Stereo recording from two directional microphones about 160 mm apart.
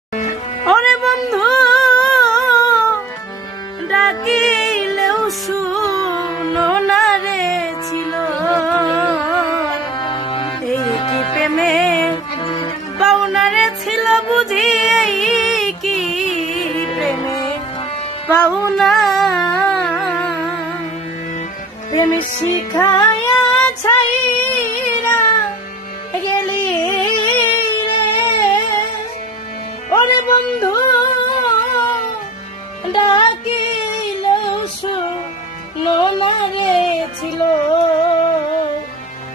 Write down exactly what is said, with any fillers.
ওরে বন্ধু ডাকিলেও শুনো না রে ছিল এই কি প্রেমে পাওনা রে ছিল বুঝি এই কি প্রেমে পাওনা প্রেম শিখায়া ছাইরা গেলি রে ওরে বন্ধু ডাকিলেও শুনো না রে ছিল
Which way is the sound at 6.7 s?
Centre (ahead or behind).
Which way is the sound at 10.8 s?
35° left (ahead or behind).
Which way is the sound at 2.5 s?
25° left (ahead or behind).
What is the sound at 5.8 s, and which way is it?
Music, 20° left (ahead or behind).